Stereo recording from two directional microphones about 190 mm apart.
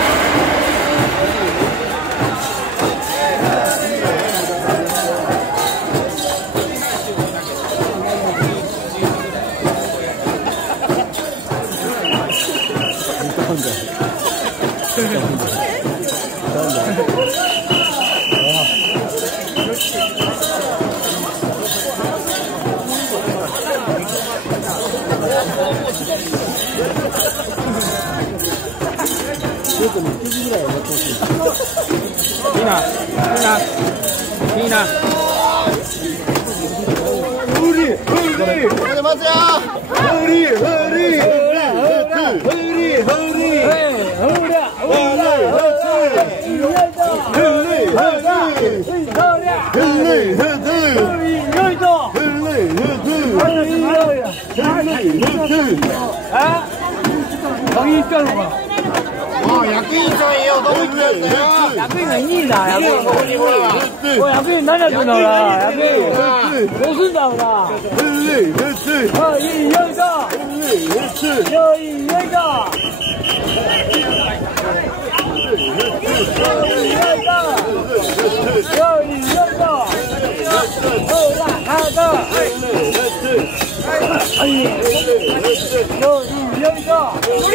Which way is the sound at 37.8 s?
10° left (ahead or behind).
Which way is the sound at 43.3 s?
30° left (ahead or behind).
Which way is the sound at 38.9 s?
20° right (ahead or behind).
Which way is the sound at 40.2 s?
20° left (ahead or behind).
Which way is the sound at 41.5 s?
30° right (ahead or behind).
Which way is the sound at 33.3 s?
Centre (ahead or behind).